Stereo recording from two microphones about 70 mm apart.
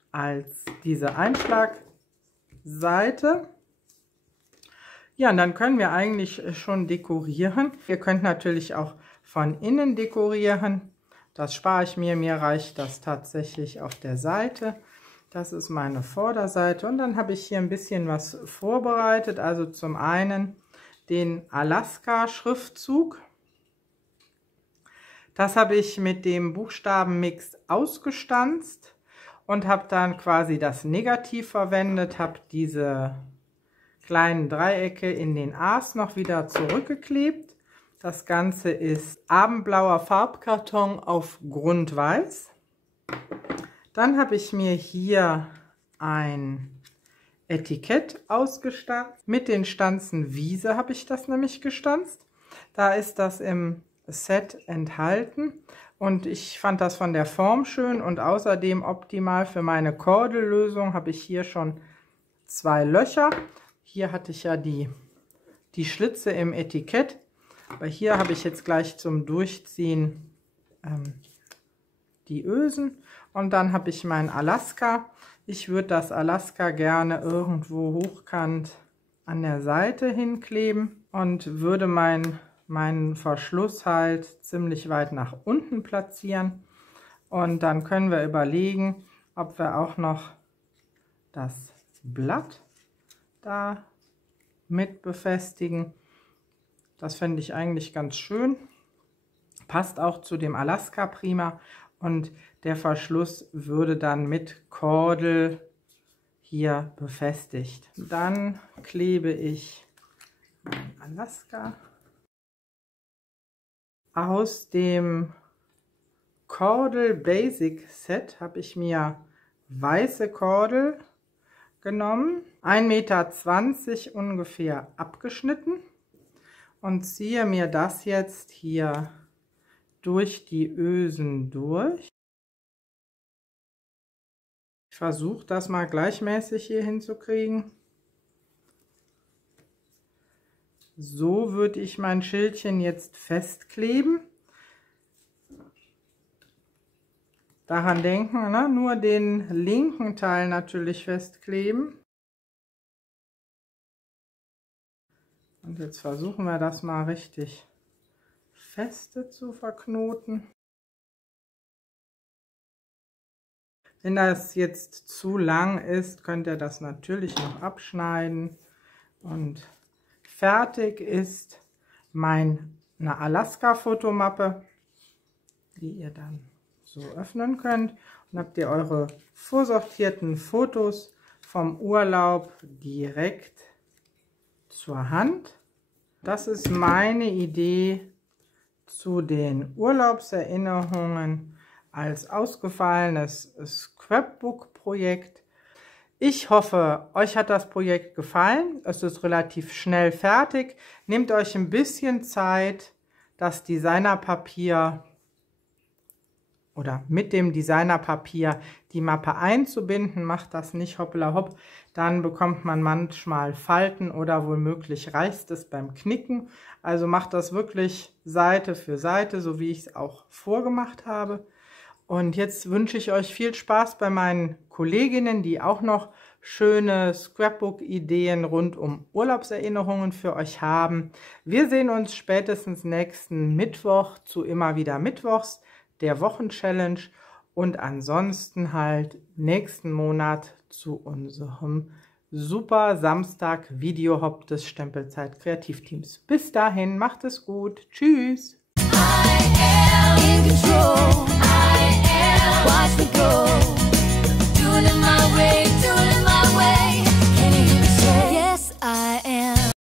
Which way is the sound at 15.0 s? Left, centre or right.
Left.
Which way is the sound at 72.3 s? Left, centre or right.
Left.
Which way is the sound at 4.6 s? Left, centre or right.
Centre.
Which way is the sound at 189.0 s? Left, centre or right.
Left.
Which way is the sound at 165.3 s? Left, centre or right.
Centre.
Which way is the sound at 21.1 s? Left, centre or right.
Centre.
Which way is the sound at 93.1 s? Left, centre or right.
Centre.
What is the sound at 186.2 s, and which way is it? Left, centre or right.
Speech, centre.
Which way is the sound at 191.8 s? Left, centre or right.
Centre.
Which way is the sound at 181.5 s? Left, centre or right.
Left.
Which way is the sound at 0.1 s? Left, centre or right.
Left.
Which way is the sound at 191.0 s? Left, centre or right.
Left.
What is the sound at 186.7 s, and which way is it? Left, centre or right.
Speech, centre.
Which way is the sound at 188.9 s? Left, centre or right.
Left.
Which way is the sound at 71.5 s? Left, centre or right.
Left.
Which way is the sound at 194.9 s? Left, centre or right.
Centre.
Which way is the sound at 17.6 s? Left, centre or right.
Left.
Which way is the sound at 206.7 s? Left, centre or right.
Centre.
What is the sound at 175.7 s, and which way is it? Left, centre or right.
Speech, centre.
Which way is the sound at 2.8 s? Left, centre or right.
Left.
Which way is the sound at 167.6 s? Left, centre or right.
Centre.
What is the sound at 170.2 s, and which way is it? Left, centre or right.
Speech, centre.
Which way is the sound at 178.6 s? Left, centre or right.
Left.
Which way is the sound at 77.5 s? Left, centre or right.
Left.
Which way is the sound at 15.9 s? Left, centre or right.
Left.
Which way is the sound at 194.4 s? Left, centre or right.
Left.